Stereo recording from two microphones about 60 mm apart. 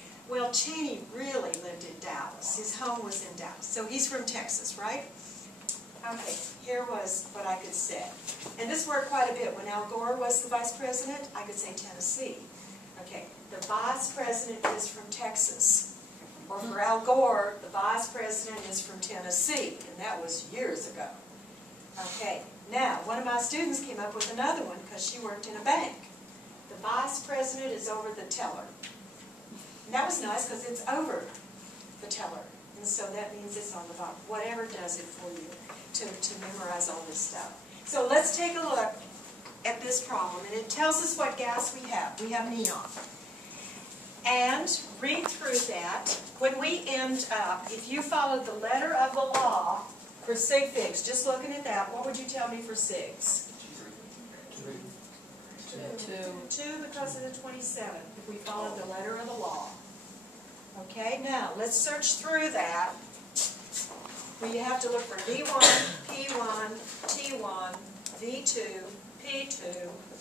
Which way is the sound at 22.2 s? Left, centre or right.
Centre.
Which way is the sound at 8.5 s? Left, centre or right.
Centre.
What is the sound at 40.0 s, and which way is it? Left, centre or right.
A woman's voice, centre.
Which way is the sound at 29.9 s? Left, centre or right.
Centre.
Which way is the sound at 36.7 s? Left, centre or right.
Centre.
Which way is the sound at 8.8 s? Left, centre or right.
Centre.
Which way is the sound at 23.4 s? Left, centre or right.
Centre.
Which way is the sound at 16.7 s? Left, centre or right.
Centre.